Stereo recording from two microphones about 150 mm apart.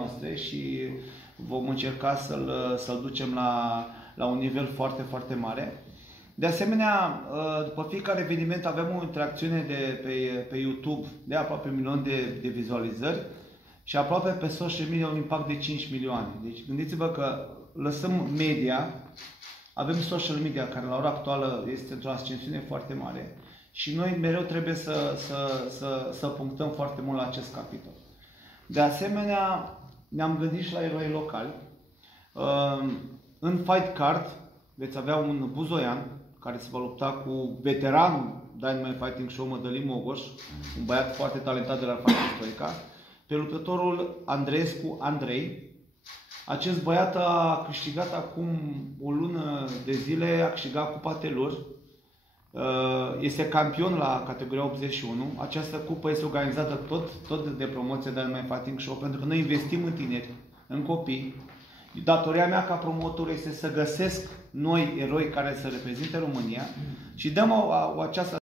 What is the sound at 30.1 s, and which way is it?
A man's voice, centre (ahead or behind).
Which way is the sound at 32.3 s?
15° right (ahead or behind).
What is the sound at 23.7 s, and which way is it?
Speech, 15° right (ahead or behind).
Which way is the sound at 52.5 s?
10° right (ahead or behind).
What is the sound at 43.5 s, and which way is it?
Speech, 20° right (ahead or behind).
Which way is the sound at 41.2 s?
10° right (ahead or behind).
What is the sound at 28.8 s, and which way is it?
Speech, 15° right (ahead or behind).